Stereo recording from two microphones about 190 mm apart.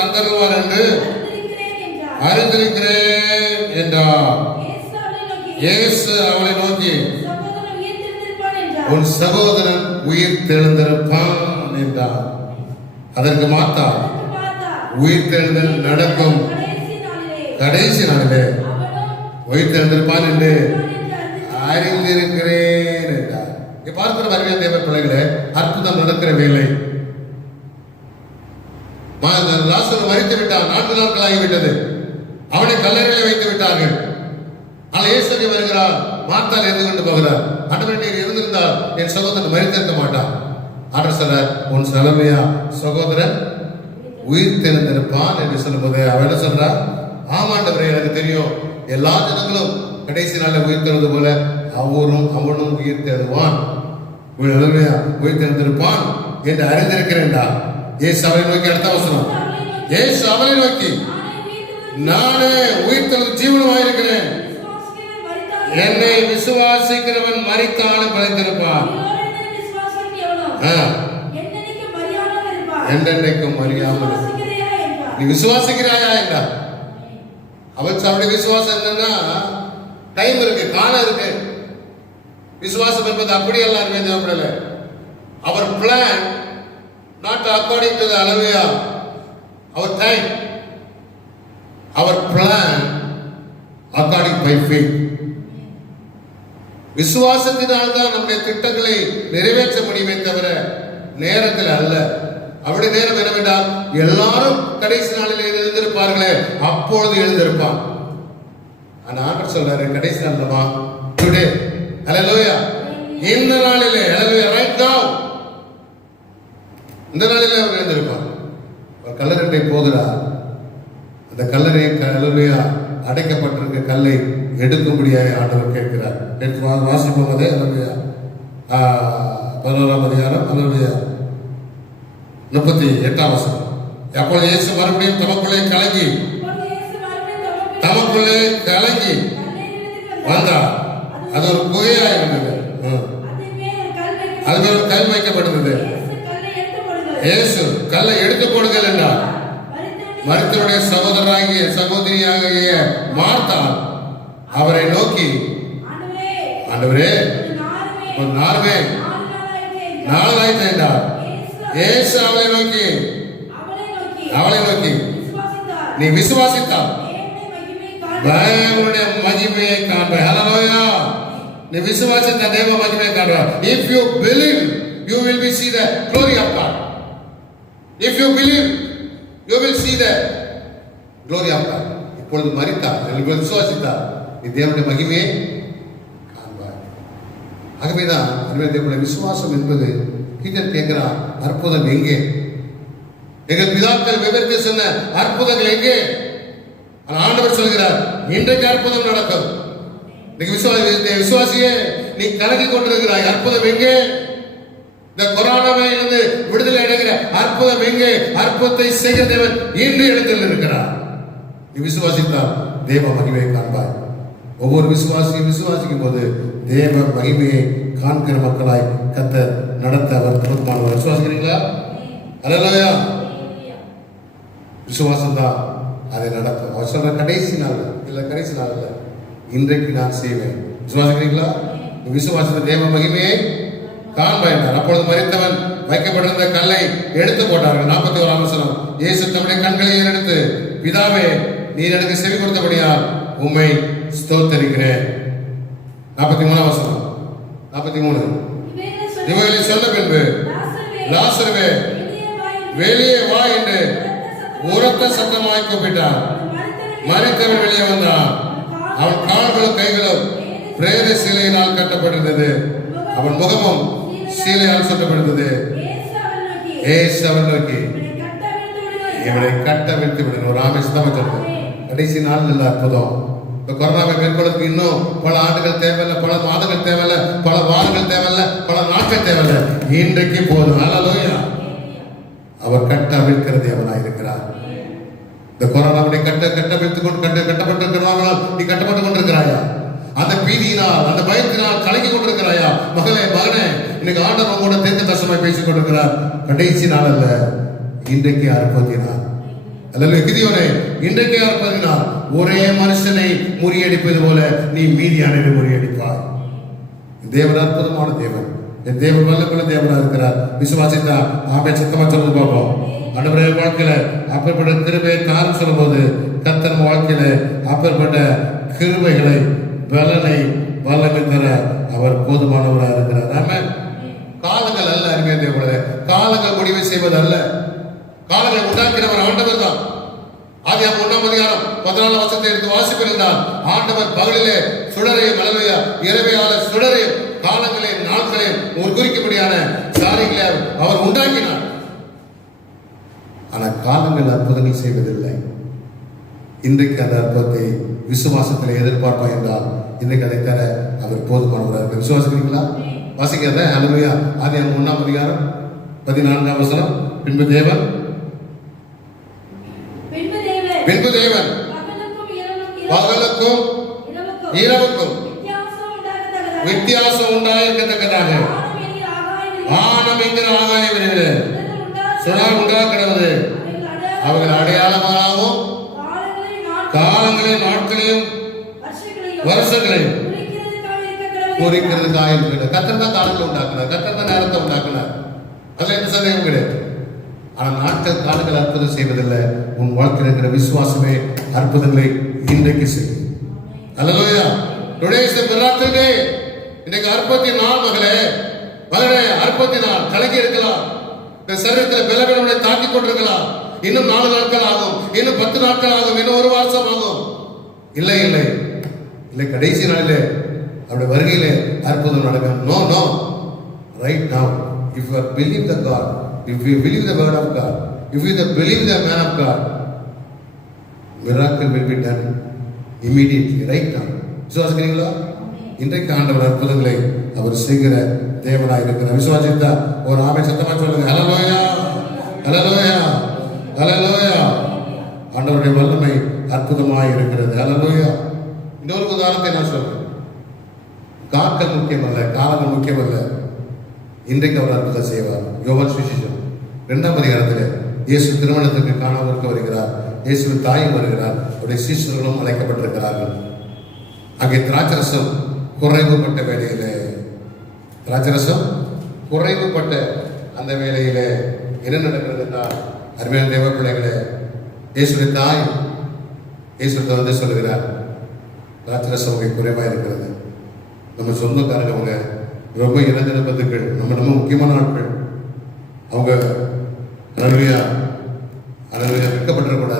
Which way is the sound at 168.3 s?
60° right (ahead or behind).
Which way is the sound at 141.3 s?
60° right (ahead or behind).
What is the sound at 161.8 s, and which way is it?
A man's voice, 55° right (ahead or behind).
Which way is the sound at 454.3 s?
60° right (ahead or behind).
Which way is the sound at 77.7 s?
60° right (ahead or behind).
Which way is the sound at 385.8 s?
60° right (ahead or behind).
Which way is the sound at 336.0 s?
60° right (ahead or behind).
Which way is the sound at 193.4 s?
60° right (ahead or behind).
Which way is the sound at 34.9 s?
60° right (ahead or behind).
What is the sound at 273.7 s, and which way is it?
A man's voice, 55° right (ahead or behind).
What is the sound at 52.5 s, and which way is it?
Speech, 60° right (ahead or behind).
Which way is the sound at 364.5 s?
60° right (ahead or behind).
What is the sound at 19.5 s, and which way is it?
Speech, 55° right (ahead or behind).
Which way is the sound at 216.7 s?
60° right (ahead or behind).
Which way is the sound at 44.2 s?
60° right (ahead or behind).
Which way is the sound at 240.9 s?
60° right (ahead or behind).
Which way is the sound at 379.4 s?
55° right (ahead or behind).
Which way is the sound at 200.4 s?
60° right (ahead or behind).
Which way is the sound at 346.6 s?
60° right (ahead or behind).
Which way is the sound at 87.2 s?
60° right (ahead or behind).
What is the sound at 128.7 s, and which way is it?
A man's voice, 60° right (ahead or behind).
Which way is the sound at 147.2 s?
60° right (ahead or behind).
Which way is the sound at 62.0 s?
60° right (ahead or behind).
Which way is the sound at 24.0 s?
60° right (ahead or behind).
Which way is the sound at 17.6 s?
60° right (ahead or behind).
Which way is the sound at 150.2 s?
60° right (ahead or behind).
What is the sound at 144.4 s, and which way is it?
A man's voice, 60° right (ahead or behind).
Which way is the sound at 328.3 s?
60° right (ahead or behind).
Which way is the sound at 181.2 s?
60° right (ahead or behind).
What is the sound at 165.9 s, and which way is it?
A man's voice, 60° right (ahead or behind).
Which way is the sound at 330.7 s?
60° right (ahead or behind).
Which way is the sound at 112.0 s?
60° right (ahead or behind).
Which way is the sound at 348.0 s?
55° right (ahead or behind).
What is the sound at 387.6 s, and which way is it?
A man's voice, 60° right (ahead or behind).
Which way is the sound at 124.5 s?
60° right (ahead or behind).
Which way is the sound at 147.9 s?
60° right (ahead or behind).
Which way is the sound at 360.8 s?
60° right (ahead or behind).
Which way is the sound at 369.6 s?
60° right (ahead or behind).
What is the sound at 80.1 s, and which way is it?
A man's voice, 60° right (ahead or behind).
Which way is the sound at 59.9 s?
60° right (ahead or behind).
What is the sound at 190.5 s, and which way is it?
A man's voice, 55° right (ahead or behind).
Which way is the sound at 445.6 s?
60° right (ahead or behind).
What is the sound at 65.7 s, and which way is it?
Speech, 60° right (ahead or behind).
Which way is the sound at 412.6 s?
60° right (ahead or behind).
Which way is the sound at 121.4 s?
60° right (ahead or behind).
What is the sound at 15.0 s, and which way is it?
Speech, 60° right (ahead or behind).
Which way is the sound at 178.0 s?
60° right (ahead or behind).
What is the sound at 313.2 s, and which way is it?
A man's voice, 60° right (ahead or behind).